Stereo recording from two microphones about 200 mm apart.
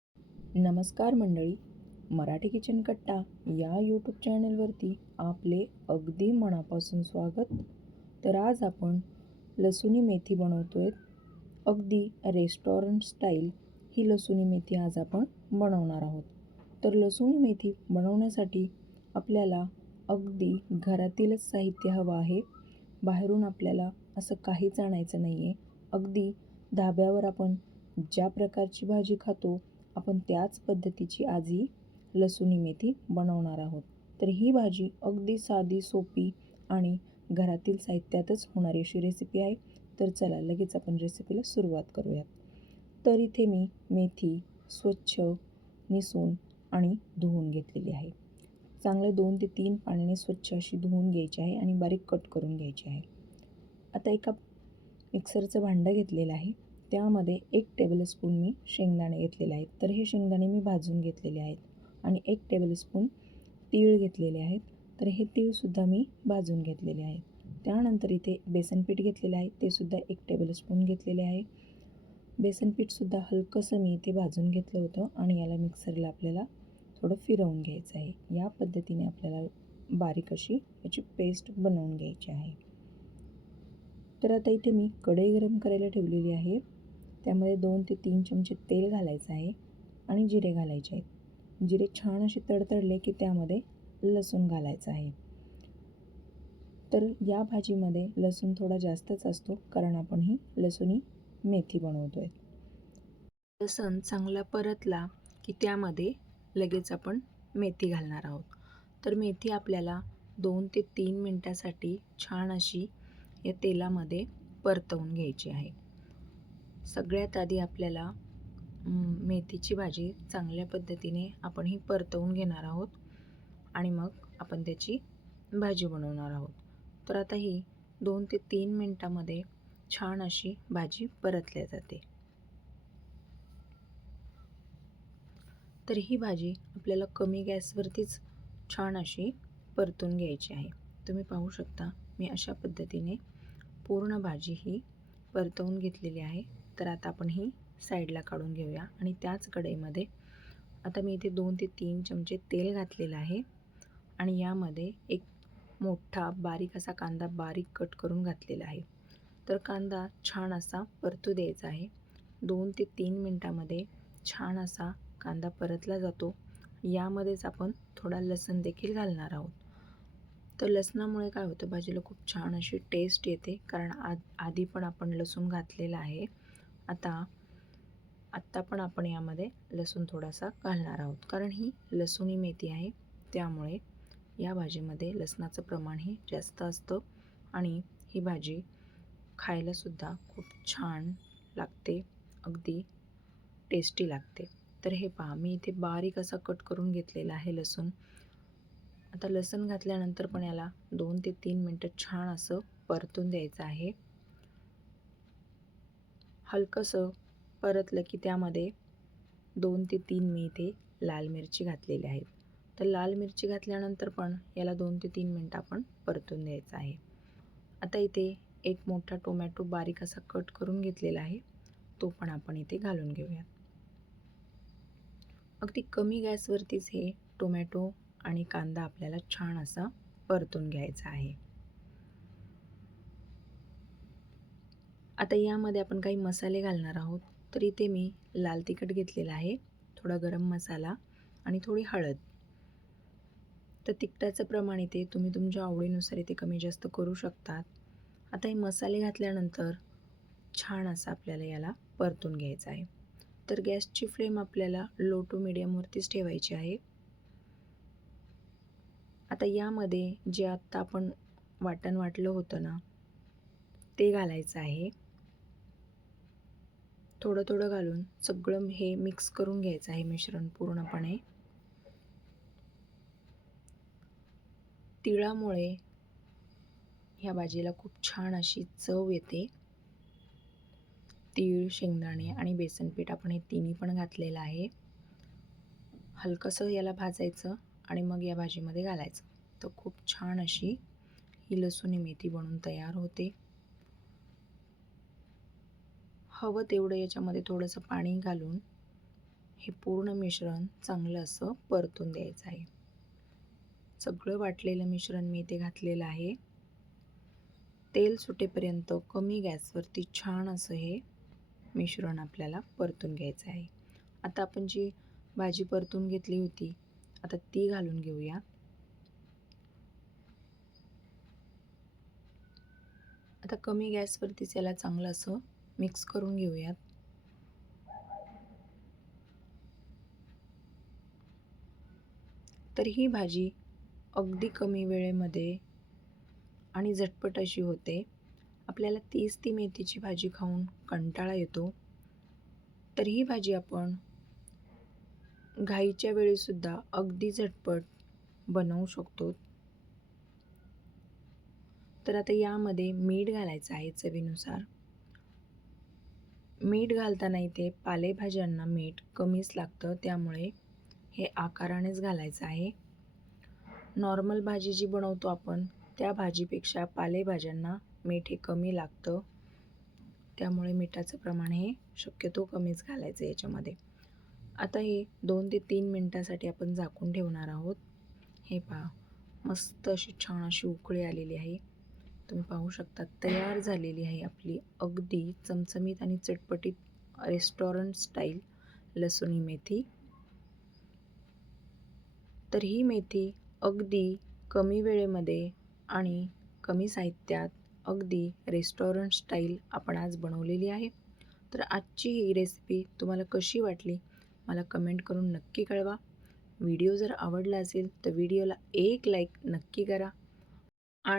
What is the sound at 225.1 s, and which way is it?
Speech, 5° right (ahead or behind).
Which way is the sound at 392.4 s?
5° right (ahead or behind).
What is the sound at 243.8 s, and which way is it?
A woman's voice, 5° right (ahead or behind).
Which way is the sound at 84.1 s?
20° right (ahead or behind).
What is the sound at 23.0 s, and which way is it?
A woman's voice, 20° right (ahead or behind).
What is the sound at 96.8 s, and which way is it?
A woman's voice, 20° right (ahead or behind).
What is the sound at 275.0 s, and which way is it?
A woman's voice, 5° right (ahead or behind).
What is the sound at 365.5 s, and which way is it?
Speech, 5° right (ahead or behind).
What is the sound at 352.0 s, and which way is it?
A woman's voice, 5° right (ahead or behind).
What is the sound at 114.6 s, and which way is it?
A woman's voice, 5° right (ahead or behind).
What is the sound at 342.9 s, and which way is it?
A woman's voice, 5° right (ahead or behind).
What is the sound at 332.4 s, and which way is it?
A woman's voice, 5° right (ahead or behind).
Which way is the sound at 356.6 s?
5° right (ahead or behind).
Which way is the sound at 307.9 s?
5° right (ahead or behind).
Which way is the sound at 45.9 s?
20° right (ahead or behind).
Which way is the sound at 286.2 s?
5° right (ahead or behind).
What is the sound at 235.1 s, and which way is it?
A woman's voice, 5° right (ahead or behind).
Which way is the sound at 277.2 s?
5° right (ahead or behind).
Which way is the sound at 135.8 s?
5° right (ahead or behind).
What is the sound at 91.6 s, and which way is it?
A woman's voice, 20° right (ahead or behind).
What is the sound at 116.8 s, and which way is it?
A woman's voice, 5° right (ahead or behind).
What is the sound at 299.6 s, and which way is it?
Speech, 5° right (ahead or behind).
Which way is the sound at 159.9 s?
5° right (ahead or behind).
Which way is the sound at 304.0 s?
5° right (ahead or behind).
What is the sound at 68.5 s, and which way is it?
Speech, 20° right (ahead or behind).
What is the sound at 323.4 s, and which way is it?
Speech, 5° right (ahead or behind).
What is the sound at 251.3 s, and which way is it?
Speech, 5° right (ahead or behind).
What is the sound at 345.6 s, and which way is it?
A woman's voice, 5° right (ahead or behind).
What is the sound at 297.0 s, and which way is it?
Speech, centre (ahead or behind).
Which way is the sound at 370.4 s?
Centre (ahead or behind).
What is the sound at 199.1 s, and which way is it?
A woman's voice, 5° right (ahead or behind).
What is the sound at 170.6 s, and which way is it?
Speech, 5° right (ahead or behind).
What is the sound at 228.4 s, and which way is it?
Speech, 5° right (ahead or behind).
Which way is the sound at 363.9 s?
5° right (ahead or behind).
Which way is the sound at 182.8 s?
5° right (ahead or behind).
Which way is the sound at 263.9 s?
5° right (ahead or behind).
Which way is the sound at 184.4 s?
5° right (ahead or behind).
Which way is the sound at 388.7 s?
5° right (ahead or behind).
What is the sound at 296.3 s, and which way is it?
A woman's voice, 5° right (ahead or behind).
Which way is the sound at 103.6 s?
5° right (ahead or behind).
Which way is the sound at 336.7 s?
5° right (ahead or behind).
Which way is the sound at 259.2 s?
5° right (ahead or behind).